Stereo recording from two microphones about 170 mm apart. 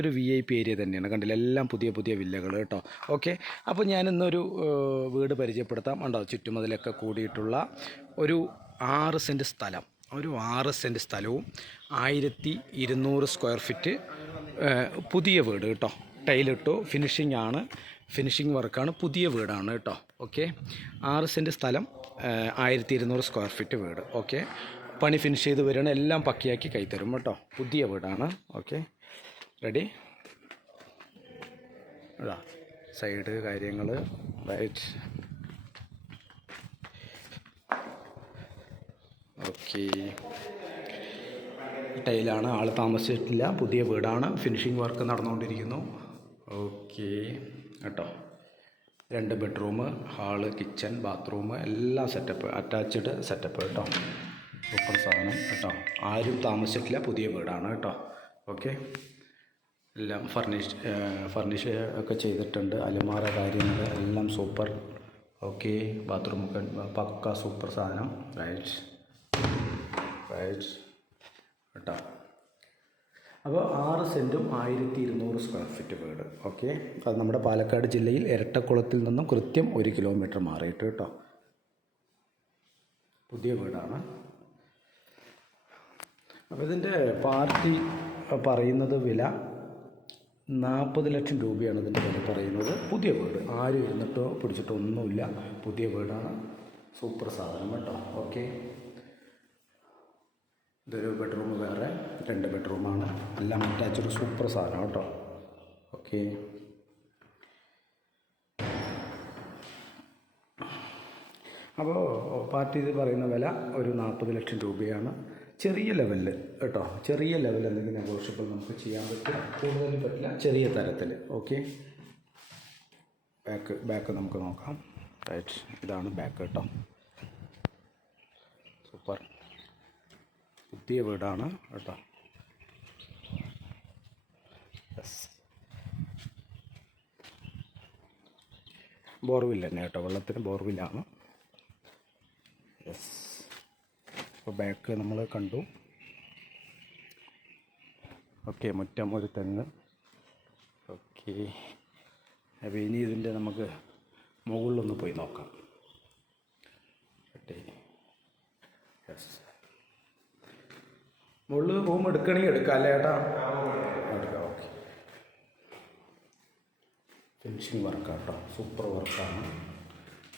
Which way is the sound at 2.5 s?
10° right (ahead or behind).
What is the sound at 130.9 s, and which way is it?
Speech, 15° left (ahead or behind).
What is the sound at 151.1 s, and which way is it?
A man's voice, 10° left (ahead or behind).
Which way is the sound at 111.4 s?
20° left (ahead or behind).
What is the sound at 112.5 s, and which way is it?
A man's voice, 15° left (ahead or behind).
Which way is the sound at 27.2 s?
15° left (ahead or behind).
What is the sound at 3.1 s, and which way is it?
Speech, 5° left (ahead or behind).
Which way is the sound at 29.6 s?
5° left (ahead or behind).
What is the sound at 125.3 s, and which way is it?
A man's voice, 10° left (ahead or behind).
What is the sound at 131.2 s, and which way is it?
Speech, centre (ahead or behind).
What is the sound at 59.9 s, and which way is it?
Speech, 5° left (ahead or behind).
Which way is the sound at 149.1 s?
20° right (ahead or behind).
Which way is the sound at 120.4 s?
30° right (ahead or behind).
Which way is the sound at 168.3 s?
25° left (ahead or behind).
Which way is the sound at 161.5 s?
10° left (ahead or behind).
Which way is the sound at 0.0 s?
Centre (ahead or behind).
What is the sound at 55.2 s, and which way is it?
Speech, centre (ahead or behind).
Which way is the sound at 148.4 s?
Centre (ahead or behind).